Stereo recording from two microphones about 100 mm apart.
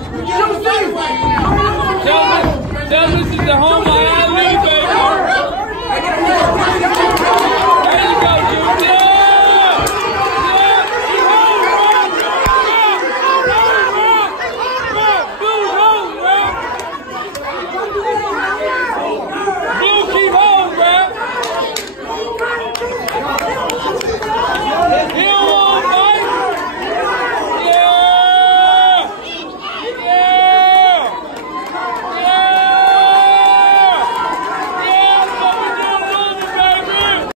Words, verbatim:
Tell this is the home I live, baby. There you go, Junior.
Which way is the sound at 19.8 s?
55° right (ahead or behind).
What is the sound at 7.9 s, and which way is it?
Crowd, 70° right (ahead or behind).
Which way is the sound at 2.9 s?
70° right (ahead or behind).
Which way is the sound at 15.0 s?
80° right.